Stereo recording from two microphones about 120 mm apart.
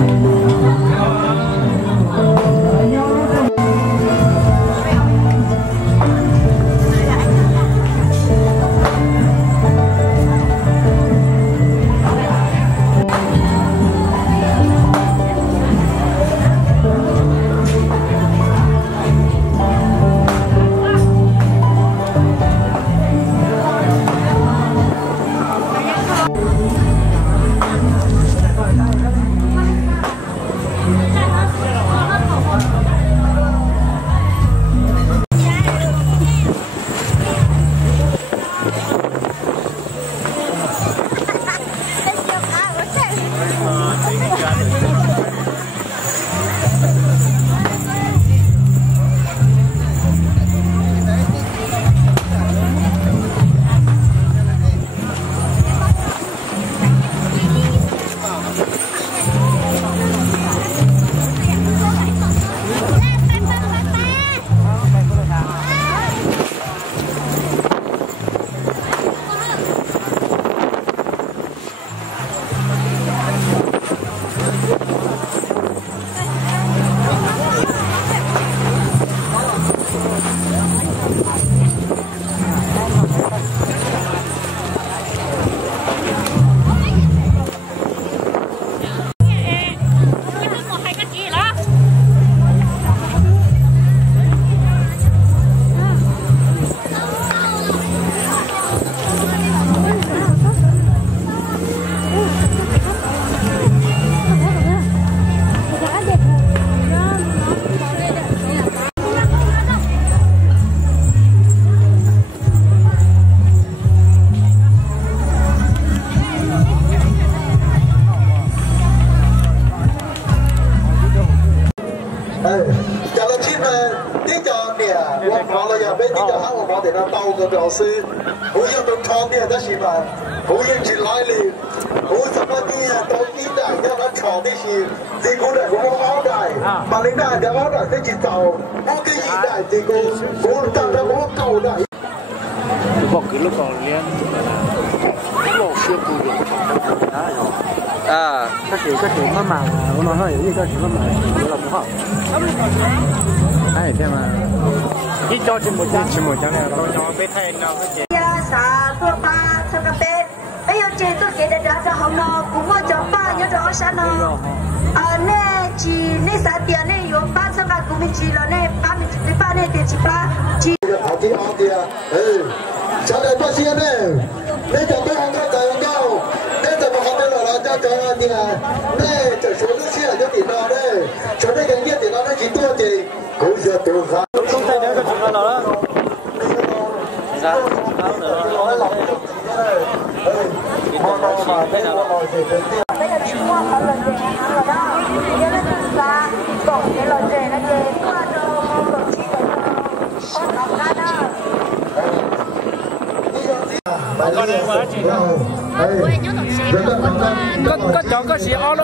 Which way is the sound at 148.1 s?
Centre (ahead or behind).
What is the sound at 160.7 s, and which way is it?
A woman's voice, 25° left (ahead or behind).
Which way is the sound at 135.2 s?
30° left (ahead or behind).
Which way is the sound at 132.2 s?
40° left (ahead or behind).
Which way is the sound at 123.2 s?
40° left (ahead or behind).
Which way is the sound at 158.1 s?
25° left (ahead or behind).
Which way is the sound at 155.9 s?
45° left (ahead or behind).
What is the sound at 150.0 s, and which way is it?
Speech, 15° right (ahead or behind).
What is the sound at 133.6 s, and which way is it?
A man's voice, 40° left (ahead or behind).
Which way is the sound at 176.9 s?
50° left (ahead or behind).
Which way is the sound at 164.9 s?
30° left (ahead or behind).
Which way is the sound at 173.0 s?
45° left (ahead or behind).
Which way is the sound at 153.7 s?
40° left (ahead or behind).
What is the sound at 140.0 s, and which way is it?
Speech, 40° left (ahead or behind).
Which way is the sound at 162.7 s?
25° left (ahead or behind).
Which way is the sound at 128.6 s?
40° left (ahead or behind).